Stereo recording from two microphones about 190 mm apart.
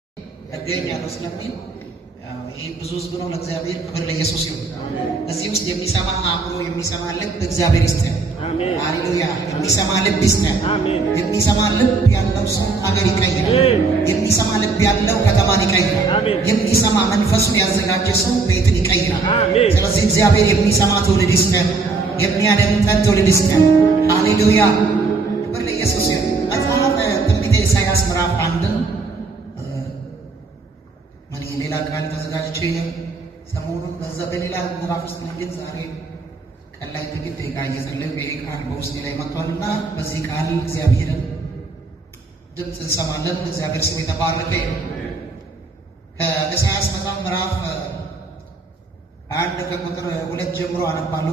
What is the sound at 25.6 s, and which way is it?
Music, 15° left (ahead or behind).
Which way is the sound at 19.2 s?
35° left (ahead or behind).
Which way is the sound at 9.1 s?
15° left (ahead or behind).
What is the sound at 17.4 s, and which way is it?
A man's voice, 15° left (ahead or behind).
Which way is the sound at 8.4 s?
30° left (ahead or behind).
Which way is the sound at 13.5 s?
30° left (ahead or behind).